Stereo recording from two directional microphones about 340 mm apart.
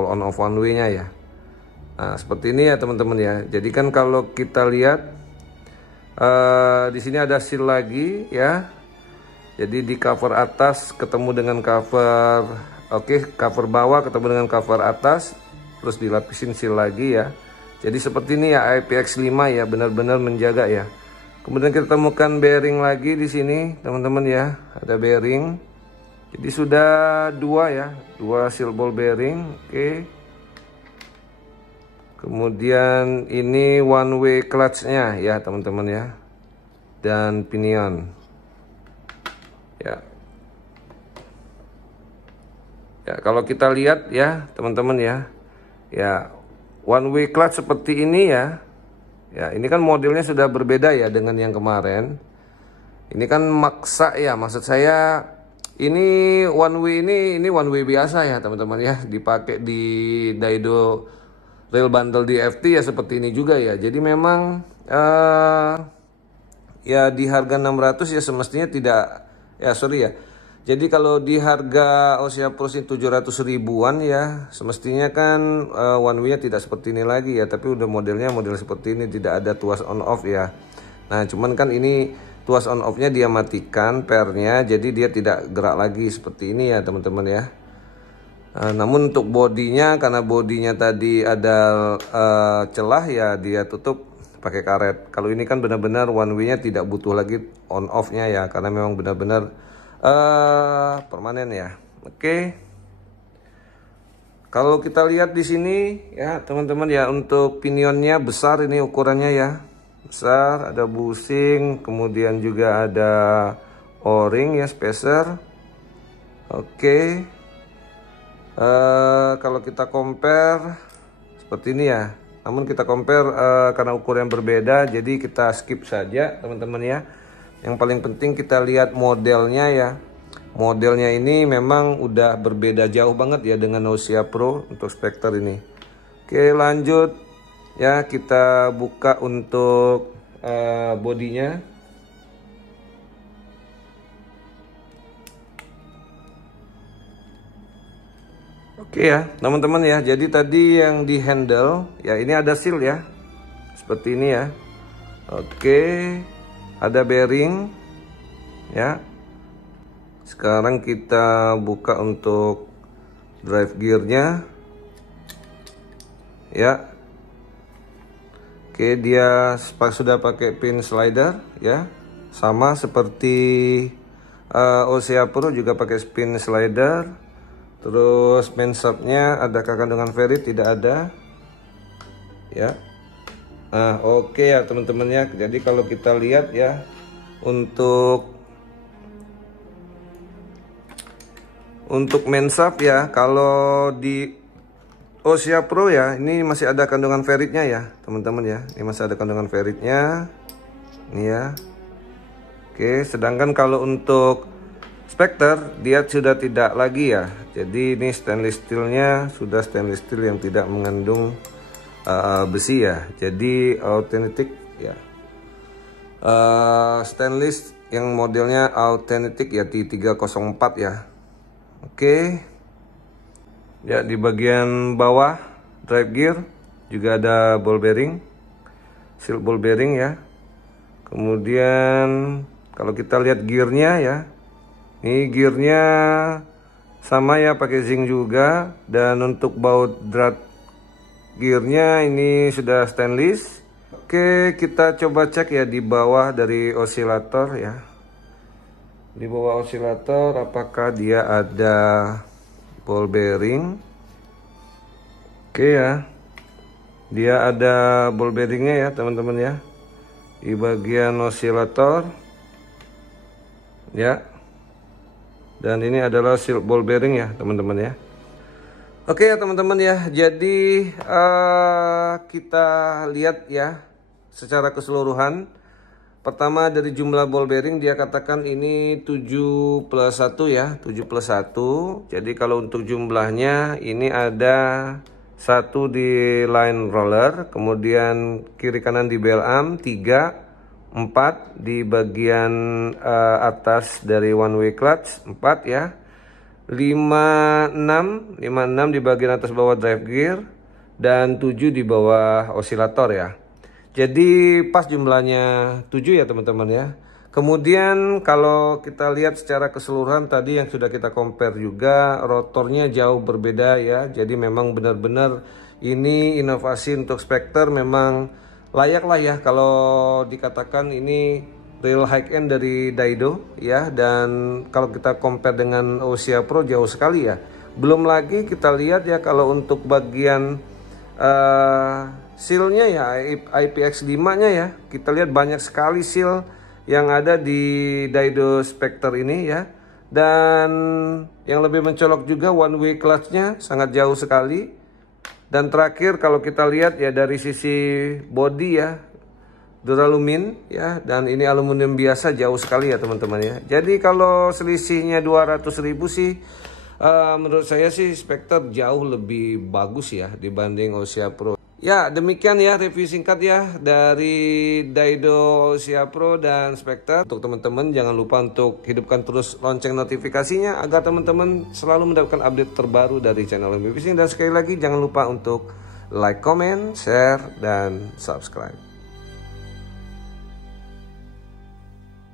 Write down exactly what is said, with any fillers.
on off one way nya ya. Nah seperti ini ya teman-teman ya. Jadi kan kalau kita lihat uh, di sini ada seal lagi ya. Jadi di cover atas ketemu dengan cover, oke okay, cover bawah ketemu dengan cover atas, terus dilapisin seal lagi ya. Jadi seperti ini ya I P X lima ya, benar-benar menjaga ya. Kemudian kita temukan bearing lagi di sini teman-teman ya, ada bearing. Jadi sudah dua ya, dua seal ball bearing. Oke. Okay. Kemudian ini one way clutch-nya ya teman-teman ya, dan pinion ya. Ya kalau kita lihat ya teman-teman ya, ya one way clutch seperti ini ya. Ya, ini kan modelnya sudah berbeda ya dengan yang kemarin. Ini kan maksa ya, maksud saya ini one way ini ini one way biasa ya teman-teman ya, dipakai di Daido Rail Bundle D F T ya seperti ini juga ya. Jadi memang uh, ya di harga enam ratus ya semestinya tidak ya sorry ya. Jadi kalau di harga Oceapros tujuh ratus ribuan ya, semestinya kan uh, one way-nya tidak seperti ini lagi ya, tapi udah modelnya model seperti ini, tidak ada tuas on off ya. Nah, cuman kan ini tuas on off-nya dia matikan pernya, jadi dia tidak gerak lagi seperti ini ya, teman-teman ya. Uh, namun untuk bodinya, karena bodinya tadi ada uh, celah ya, dia tutup pakai karet. Kalau ini kan benar-benar one way-nya tidak butuh lagi on off-nya ya, karena memang benar-benar Uh, permanen ya. Oke. Okay. Kalau kita lihat di sini ya teman-teman ya, untuk pinionnya besar ini ukurannya ya. Besar, ada bushing, kemudian juga ada O-ring ya, spacer. Oke. Okay. Uh, kalau kita compare seperti ini ya. Namun kita compare uh, karena ukuran berbeda, jadi kita skip saja teman-teman ya. Yang paling penting kita lihat modelnya ya. Modelnya ini memang udah berbeda jauh banget ya dengan Oceapro untuk Spectre ini. Oke, lanjut ya, kita buka untuk uh, bodinya. Oke ya teman-teman ya. Jadi tadi yang di handle ya, ini ada seal ya, seperti ini ya. Oke, ada bearing ya. Sekarang kita buka untuk drive gearnya ya. Oke, dia sudah pakai pin slider ya, sama seperti uh, Oceapro juga pakai pin slider. Terus main shaftnya adakah kandungan ferrit? Tidak ada ya. Nah, oke okay ya teman-teman ya. Jadi kalau kita lihat ya, untuk untuk main shaft ya, kalau di Ossia Pro ya, ini masih ada kandungan ferritnya ya teman-teman ya. Ini masih ada kandungan ferritnya. Ini ya. Oke, sedangkan kalau untuk Spectre dia sudah tidak lagi ya. Jadi ini stainless steelnya sudah stainless steel yang tidak mengandung uh, besi ya. Jadi authentic ya. Uh, stainless yang modelnya authentic ya, T tiga nol empat ya. Oke. Ya, di bagian bawah drive gear juga ada ball bearing, seal ball bearing ya. Kemudian kalau kita lihat gearnya ya, ini gearnya sama ya, pakai zinc juga. Dan untuk baut drat gearnya ini sudah stainless. Oke, kita coba cek ya di bawah dari osilator ya. Di bawah osilator apakah dia ada ball bearing? Oke ya, dia ada ball bearingnya ya teman-teman ya, di bagian osilator ya. Dan ini adalah seal ball bearing ya teman-teman ya. Oke ya teman-teman ya, jadi uh, kita lihat ya secara keseluruhan. Pertama dari jumlah ball bearing dia katakan ini tujuh plus satu ya, tujuh plus satu. Jadi kalau untuk jumlahnya ini ada satu di line roller, kemudian kiri kanan di bell arm, tiga, empat di bagian uh, atas dari one way clutch, empat ya. lima, enam, lima, enam di bagian atas bawah drive gear, dan tujuh di bawah osilator ya. Jadi pas jumlahnya tujuh ya teman-teman ya. Kemudian kalau kita lihat secara keseluruhan tadi yang sudah kita compare juga, rotornya jauh berbeda ya. Jadi memang benar-benar ini inovasi untuk Spectre, memang layak lah ya kalau dikatakan ini real high end dari Daido ya. Dan kalau kita compare dengan Ossia Pro jauh sekali ya. Belum lagi kita lihat ya kalau untuk bagian uh, sealnya ya, I P X lima nya ya, kita lihat banyak sekali seal yang ada di Daido Spectre ini ya. Dan yang lebih mencolok juga one way clutch-nya sangat jauh sekali. Dan terakhir kalau kita lihat ya dari sisi body ya, duralumin ya, dan ini aluminium biasa, jauh sekali ya teman-teman ya. Jadi kalau selisihnya dua ratus ribu sih, uh, menurut saya sih Spectre jauh lebih bagus ya dibanding Ossia Pro. Ya, demikian ya review singkat ya dari Daido Ossia Pro dan Spectre. Untuk teman-teman jangan lupa untuk hidupkan terus lonceng notifikasinya agar teman-teman selalu mendapatkan update terbaru dari channel Hobi Fishing. Dan sekali lagi jangan lupa untuk like, comment, share, dan subscribe.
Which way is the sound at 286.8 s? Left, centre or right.
Centre.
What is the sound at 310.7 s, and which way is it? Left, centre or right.
Speech, centre.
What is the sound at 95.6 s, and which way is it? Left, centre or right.
A man's voice, centre.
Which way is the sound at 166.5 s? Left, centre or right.
Centre.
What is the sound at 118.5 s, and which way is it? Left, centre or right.
A man's voice, centre.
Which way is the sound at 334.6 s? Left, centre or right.
Centre.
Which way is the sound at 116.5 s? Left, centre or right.
Centre.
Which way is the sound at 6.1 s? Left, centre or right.
Centre.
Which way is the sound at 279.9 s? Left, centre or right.
Centre.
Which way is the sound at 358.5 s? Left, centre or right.
Left.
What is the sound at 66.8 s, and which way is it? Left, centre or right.
A man's voice, centre.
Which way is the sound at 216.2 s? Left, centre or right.
Centre.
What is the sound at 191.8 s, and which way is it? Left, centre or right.
Speech, centre.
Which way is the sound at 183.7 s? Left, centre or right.
Centre.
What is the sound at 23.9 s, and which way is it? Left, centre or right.
Speech, centre.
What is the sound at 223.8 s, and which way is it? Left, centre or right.
Speech, centre.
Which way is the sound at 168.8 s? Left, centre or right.
Centre.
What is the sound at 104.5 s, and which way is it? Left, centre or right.
A man's voice, centre.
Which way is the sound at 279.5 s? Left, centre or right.
Left.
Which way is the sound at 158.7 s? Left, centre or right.
Centre.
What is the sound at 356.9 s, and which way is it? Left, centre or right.
A man's voice, left.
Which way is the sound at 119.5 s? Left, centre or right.
Centre.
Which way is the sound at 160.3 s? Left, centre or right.
Centre.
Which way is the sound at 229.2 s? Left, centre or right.
Centre.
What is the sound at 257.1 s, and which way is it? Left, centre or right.
Speech, centre.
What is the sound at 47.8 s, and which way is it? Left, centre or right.
A man's voice, centre.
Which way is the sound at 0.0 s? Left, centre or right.
Centre.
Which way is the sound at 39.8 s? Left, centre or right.
Centre.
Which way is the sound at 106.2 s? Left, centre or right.
Centre.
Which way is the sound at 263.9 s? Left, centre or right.
Centre.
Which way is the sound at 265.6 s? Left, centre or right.
Centre.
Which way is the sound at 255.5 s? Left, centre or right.
Centre.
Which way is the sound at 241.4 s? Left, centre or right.
Centre.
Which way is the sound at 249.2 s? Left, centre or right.
Centre.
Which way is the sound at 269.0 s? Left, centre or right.
Centre.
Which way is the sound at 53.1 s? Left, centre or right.
Centre.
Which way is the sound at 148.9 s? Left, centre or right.
Centre.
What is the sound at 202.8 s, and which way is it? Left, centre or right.
Speech, centre.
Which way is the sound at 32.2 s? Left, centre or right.
Centre.